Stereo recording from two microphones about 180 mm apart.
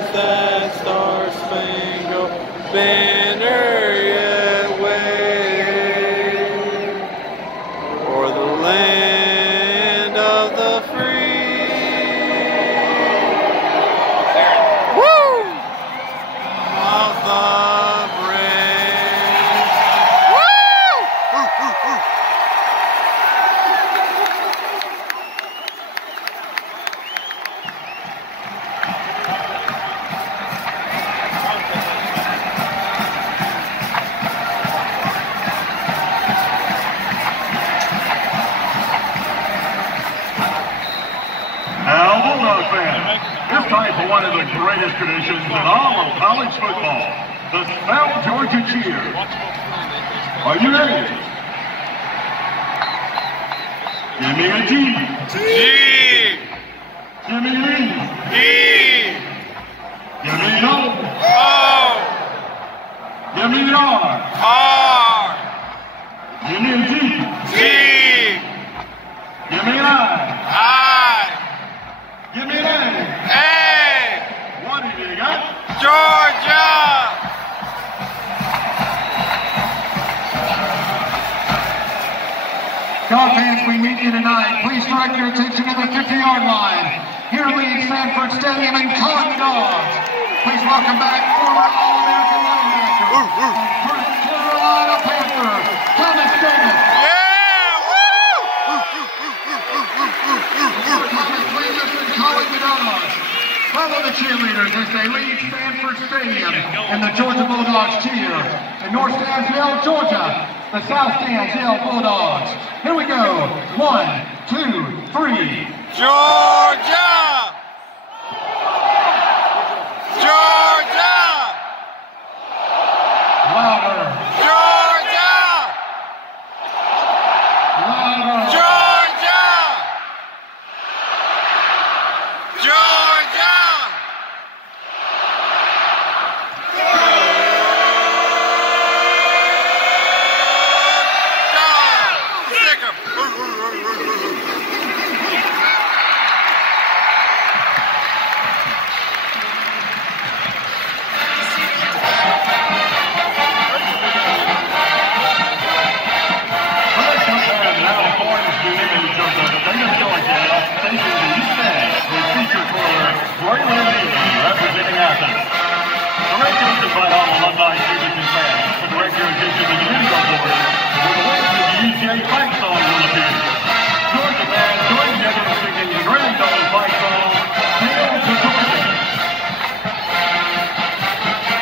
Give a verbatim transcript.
That star-spangled banner yet wave o'er the land of the free. Woo! Of the brave. Woo! Ooh, ooh, ooh. Now, Bulldogs fans, it's time for one of the greatest traditions in all of college football, the South Georgia Cheer. Are you ready? Give me a G. G. Give me an E. E. Give me an O. O. Give me an R. R. Give me a G. G. Give me an I. I. Give me an A. A. What have you got? Georgia! Golf fans, we meet you tonight. Please direct your attention to the fifty-yard line. Here leads Sanford Stadium and Cotton Dogs. Please welcome back former All-American linebacker and first Carolina Panther, Thomas Davis. Follow the cheerleaders as they leave Sanford Stadium and the Georgia Bulldogs cheer. The North Stands yell Georgia, the South Stands yell Bulldogs. Here we go. One, two, three. Georgia! Georgia! Louder. Georgia! Louder. Georgia! Georgia! Representing Athens. The Rangers invite all alumni, students, and fans to direct your attention to the video board where the words of the U G A fight song will appear. Georgia fans join together in singing the Grand Dog fight song, Hail to Georgia.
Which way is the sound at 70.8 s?
55° left (ahead or behind).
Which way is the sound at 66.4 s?
10° right (ahead or behind).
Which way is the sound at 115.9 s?
30° right (ahead or behind).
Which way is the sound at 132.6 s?
30° right (ahead or behind).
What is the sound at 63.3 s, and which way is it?
Speech, 10° right (ahead or behind).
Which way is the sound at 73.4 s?
Centre (ahead or behind).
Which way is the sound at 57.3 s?
10° right (ahead or behind).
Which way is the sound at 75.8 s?
Centre (ahead or behind).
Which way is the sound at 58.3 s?
5° left (ahead or behind).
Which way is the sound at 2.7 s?
25° right (ahead or behind).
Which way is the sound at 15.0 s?
25° right (ahead or behind).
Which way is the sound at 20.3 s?
20° right (ahead or behind).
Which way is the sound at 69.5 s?
10° right (ahead or behind).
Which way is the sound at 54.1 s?
10° right (ahead or behind).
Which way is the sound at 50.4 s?
10° right (ahead or behind).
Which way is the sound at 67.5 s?
Centre (ahead or behind).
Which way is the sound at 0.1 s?
35° right (ahead or behind).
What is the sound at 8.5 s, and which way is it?
Mantra, 25° right (ahead or behind).